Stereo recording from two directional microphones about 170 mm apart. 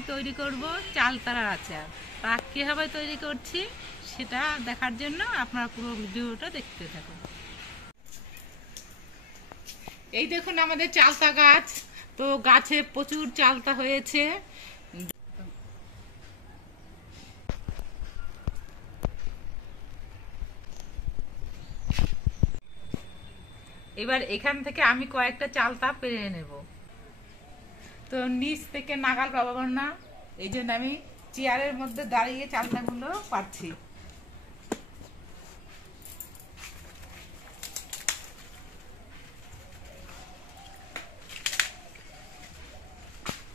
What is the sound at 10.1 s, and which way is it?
A woman's voice, 65° right (ahead or behind).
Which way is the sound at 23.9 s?
5° left (ahead or behind).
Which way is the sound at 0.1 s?
Centre (ahead or behind).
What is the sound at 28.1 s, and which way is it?
A woman's voice, 5° left (ahead or behind).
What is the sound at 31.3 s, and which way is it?
A woman's voice, centre (ahead or behind).